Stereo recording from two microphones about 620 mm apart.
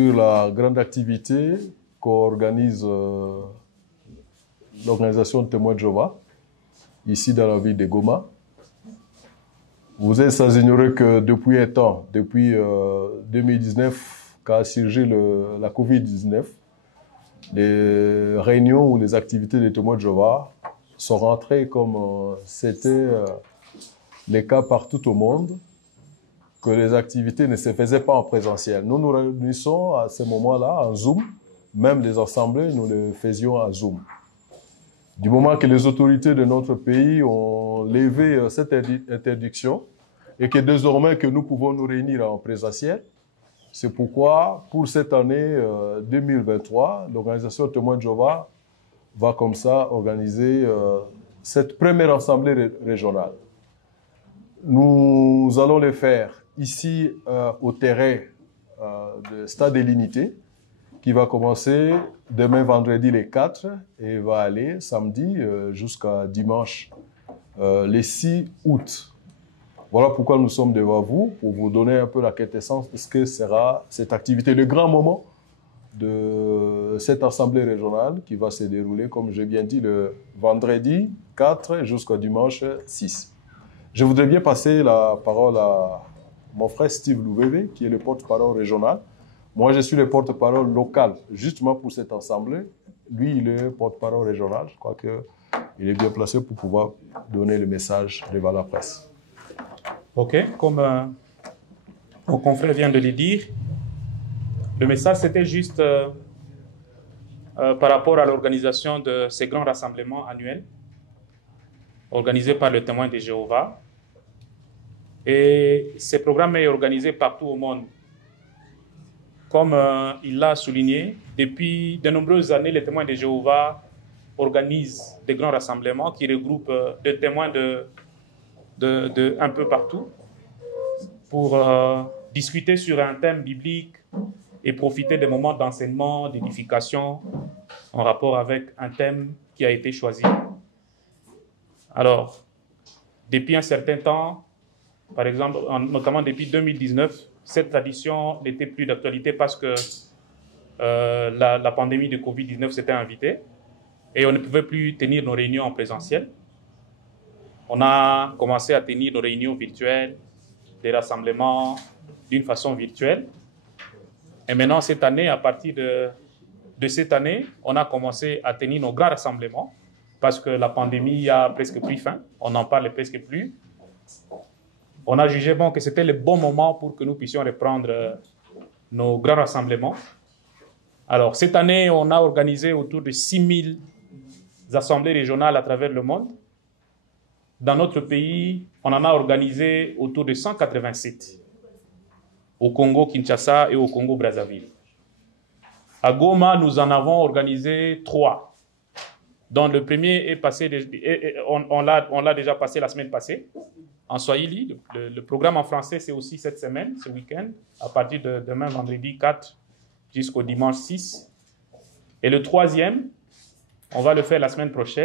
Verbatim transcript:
La grande activité qu'organise euh, l'organisation de Témoins de Jéhovah, ici dans la ville de Goma. Vous êtes sans ignorer que depuis un temps, depuis euh, deux mille dix-neuf, qu'a surgi le, la COVID dix-neuf, les réunions ou les activités des Témoins de Jéhovah sont rentrées comme euh, c'était euh, le cas partout au monde, que les activités ne se faisaient pas en présentiel. Nous nous réunissons à ce moment-là en Zoom, même les assemblées, nous les faisions en Zoom. Du moment que les autorités de notre pays ont levé cette interdiction et que désormais que nous pouvons nous réunir en présentiel, c'est pourquoi pour cette année euh, deux mille vingt-trois, l'organisation Témoins de Jéhovah va comme ça organiser euh, cette première assemblée ré régionale. Nous allons les faire ici euh, au terrain euh, de Stade de l'Unité, qui va commencer demain vendredi les quatre et va aller samedi euh, jusqu'à dimanche euh, les six août. Voilà pourquoi nous sommes devant vous, pour vous donner un peu la quintessence de ce que sera cette activité, le grand moment de cette assemblée régionale qui va se dérouler, comme j'ai bien dit, le vendredi quatre jusqu'au dimanche six. Je voudrais bien passer la parole à mon frère Steve Louveve, qui est le porte-parole régional. Moi, je suis le porte-parole local, justement pour cette assemblée. Lui, il est porte-parole régional. Je crois qu'il est bien placé pour pouvoir donner le message devant la presse. OK. Comme euh, mon confrère vient de le dire, le message, c'était juste euh, euh, par rapport à l'organisation de ces grands rassemblements annuels organisés par le Témoin de Jéhovah. Et ce programme est organisé partout au monde. Comme euh, il l'a souligné, depuis de nombreuses années, les Témoins de Jéhovah organisent des grands rassemblements qui regroupent euh, des témoins de, de, de un peu partout pour euh, discuter sur un thème biblique et profiter des moments d'enseignement, d'édification en rapport avec un thème qui a été choisi. Alors, depuis un certain temps, par exemple, notamment depuis deux mille dix-neuf, cette tradition n'était plus d'actualité parce que euh, la, la pandémie de COVID dix-neuf s'était invitée et on ne pouvait plus tenir nos réunions en présentiel. On a commencé à tenir nos réunions virtuelles, des rassemblements d'une façon virtuelle. Et maintenant, cette année, à partir de, de cette année, on a commencé à tenir nos grands rassemblements parce que la pandémie a presque pris fin. On n'en parle presque plus. On a jugé bon que c'était le bon moment pour que nous puissions reprendre nos grands rassemblements. Alors, cette année, on a organisé autour de six mille assemblées régionales à travers le monde. Dans notre pays, on en a organisé autour de cent quatre-vingt-sept au Congo-Kinshasa et au Congo-Brazzaville. À Goma, nous en avons organisé trois. Dont le premier est passé, on, on l'a déjà passé la semaine passée. En Swahili, le, le programme en français, c'est aussi cette semaine, ce week-end, à partir de demain, vendredi quatre, jusqu'au dimanche six. Et le troisième, on va le faire la semaine prochaine.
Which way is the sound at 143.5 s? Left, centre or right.
Right.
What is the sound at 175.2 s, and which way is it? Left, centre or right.
Speech, right.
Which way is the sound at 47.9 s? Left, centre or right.
Left.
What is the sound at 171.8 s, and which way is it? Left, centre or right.
Speech, right.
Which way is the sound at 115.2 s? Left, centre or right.
Right.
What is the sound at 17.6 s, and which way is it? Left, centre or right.
Speech, left.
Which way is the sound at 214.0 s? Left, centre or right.
Right.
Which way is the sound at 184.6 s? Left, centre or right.
Right.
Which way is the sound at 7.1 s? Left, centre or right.
Left.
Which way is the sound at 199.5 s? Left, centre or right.
Right.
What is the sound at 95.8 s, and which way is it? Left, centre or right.
Speech, left.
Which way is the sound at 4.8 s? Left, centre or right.
Left.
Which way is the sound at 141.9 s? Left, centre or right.
Right.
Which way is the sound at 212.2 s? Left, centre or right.
Right.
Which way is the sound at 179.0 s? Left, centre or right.
Right.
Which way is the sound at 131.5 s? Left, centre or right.
Right.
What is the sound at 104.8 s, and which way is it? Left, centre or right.
Speech, right.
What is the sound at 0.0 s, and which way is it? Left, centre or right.
Speech, left.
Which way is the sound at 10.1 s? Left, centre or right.
Left.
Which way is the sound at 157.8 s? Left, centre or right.
Right.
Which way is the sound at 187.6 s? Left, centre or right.
Right.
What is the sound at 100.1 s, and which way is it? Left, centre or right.
Speech, right.